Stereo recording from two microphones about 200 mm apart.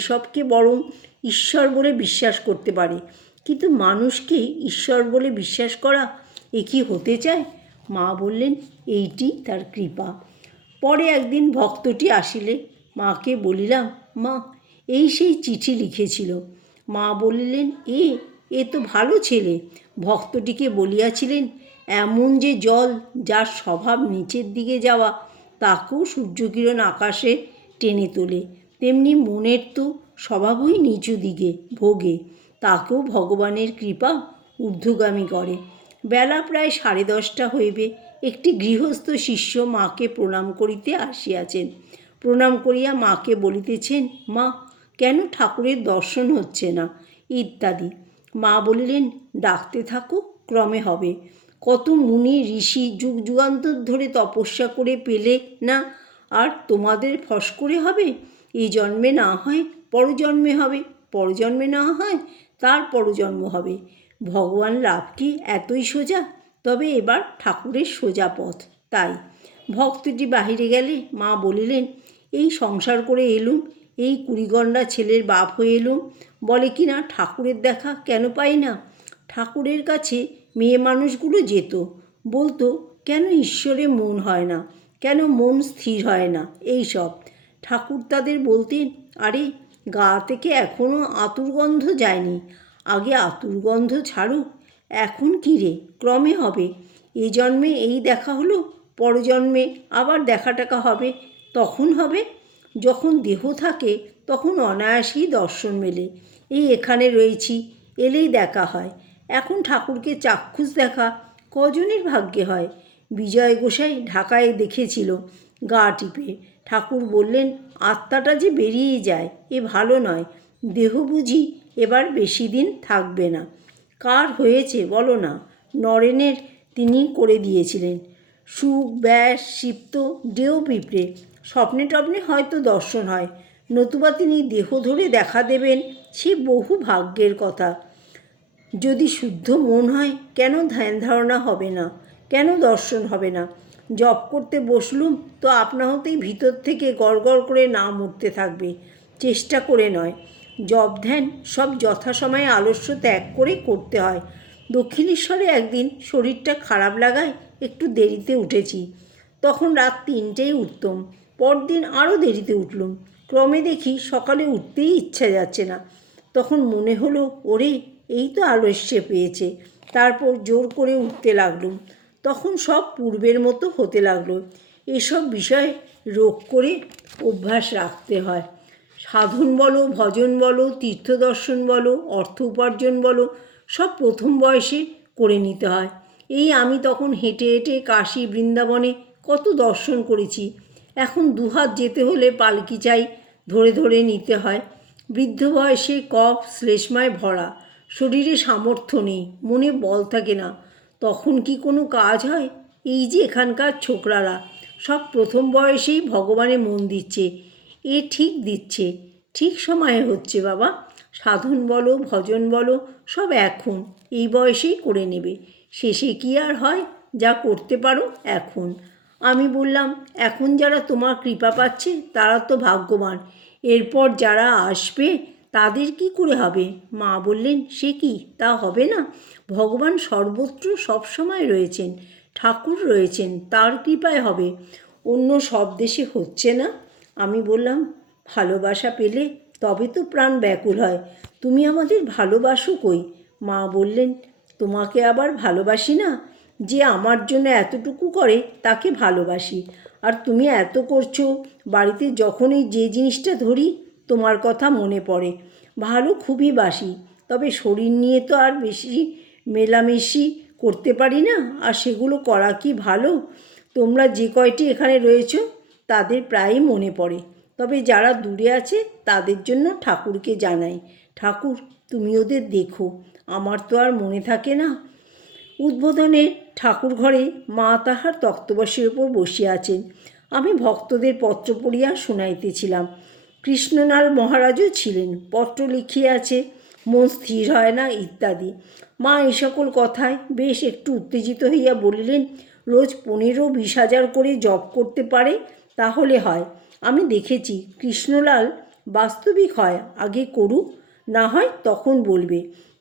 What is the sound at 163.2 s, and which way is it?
Speech, 45° right (ahead or behind).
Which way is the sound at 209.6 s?
45° right (ahead or behind).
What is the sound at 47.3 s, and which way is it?
A woman's voice, 45° right (ahead or behind).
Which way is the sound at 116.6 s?
50° right (ahead or behind).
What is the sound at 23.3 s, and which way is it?
Speech, 45° right (ahead or behind).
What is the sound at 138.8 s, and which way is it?
Speech, 50° right (ahead or behind).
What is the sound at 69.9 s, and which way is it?
Speech, 45° right (ahead or behind).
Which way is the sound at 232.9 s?
45° right (ahead or behind).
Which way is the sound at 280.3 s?
45° right (ahead or behind).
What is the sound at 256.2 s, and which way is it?
A woman's voice, 40° right (ahead or behind).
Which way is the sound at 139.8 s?
45° right (ahead or behind).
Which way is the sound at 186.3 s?
45° right (ahead or behind).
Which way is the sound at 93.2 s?
45° right (ahead or behind).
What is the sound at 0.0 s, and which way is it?
Speech, 50° right (ahead or behind).